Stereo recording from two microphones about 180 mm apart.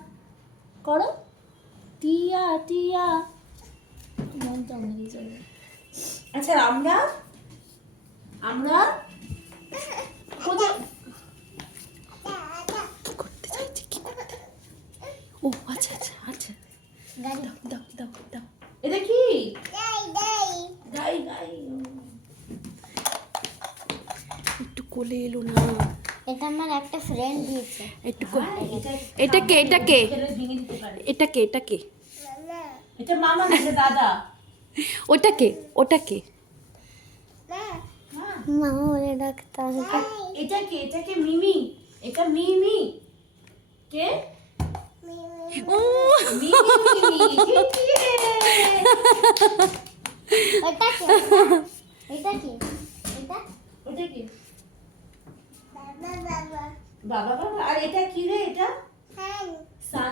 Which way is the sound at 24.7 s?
60° right (ahead or behind).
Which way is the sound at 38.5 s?
20° right (ahead or behind).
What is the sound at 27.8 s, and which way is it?
A woman's voice, 50° right (ahead or behind).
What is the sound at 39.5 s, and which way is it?
A child's voice, 30° right (ahead or behind).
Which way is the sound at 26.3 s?
30° right (ahead or behind).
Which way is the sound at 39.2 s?
50° right (ahead or behind).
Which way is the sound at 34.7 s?
55° right (ahead or behind).